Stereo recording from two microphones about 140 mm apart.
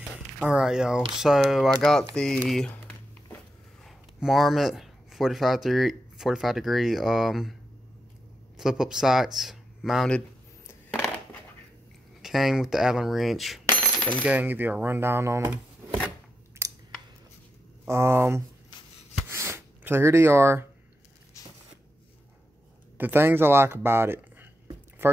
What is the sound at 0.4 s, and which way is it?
Speech, 5° right (ahead or behind).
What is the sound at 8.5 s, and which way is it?
Speech, 5° right (ahead or behind).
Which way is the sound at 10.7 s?
15° left (ahead or behind).